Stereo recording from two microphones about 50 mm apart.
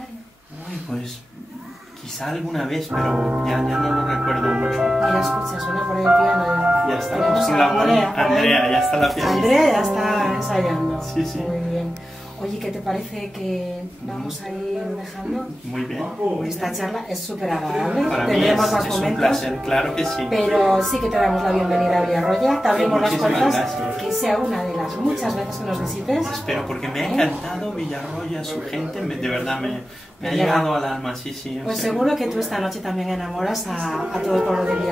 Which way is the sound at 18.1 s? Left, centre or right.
Centre.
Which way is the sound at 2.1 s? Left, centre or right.
Centre.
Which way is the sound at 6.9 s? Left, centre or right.
Centre.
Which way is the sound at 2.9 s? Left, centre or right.
Centre.